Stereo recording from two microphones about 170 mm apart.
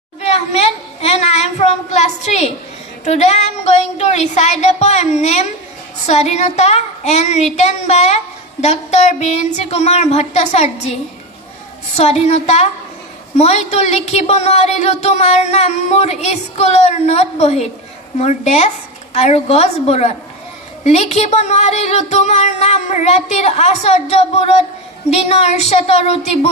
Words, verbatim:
Ahmed and I am from class three. Today I am going to recite a poem named Swadhinata and written by Doctor Birensi Kumar Bhattacharya. Swadhinata মই তো লিখিব নোৱাৰিলো তোমাৰ নাম মোৰ স্কুলৰ note বহিত মোৰ ডেস্ক আৰু গছবোৰত লিখিব নোৱাৰিলো তোমাৰ নাম ৰাতিৰ আশ্চৰ্যবোৰত দিনৰ শেতৰুতি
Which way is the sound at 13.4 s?
40° left (ahead or behind).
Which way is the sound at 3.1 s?
40° left (ahead or behind).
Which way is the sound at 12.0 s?
40° left (ahead or behind).